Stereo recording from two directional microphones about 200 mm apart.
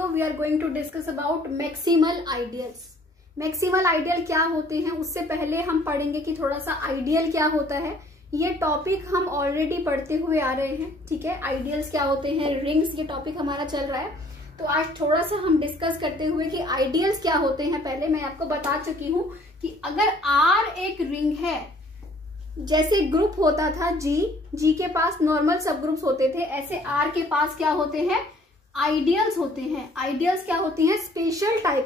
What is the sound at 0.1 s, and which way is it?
A woman's voice, 10° right (ahead or behind).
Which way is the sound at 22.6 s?
20° right (ahead or behind).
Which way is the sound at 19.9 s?
Centre (ahead or behind).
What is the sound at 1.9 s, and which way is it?
A woman's voice, 20° right (ahead or behind).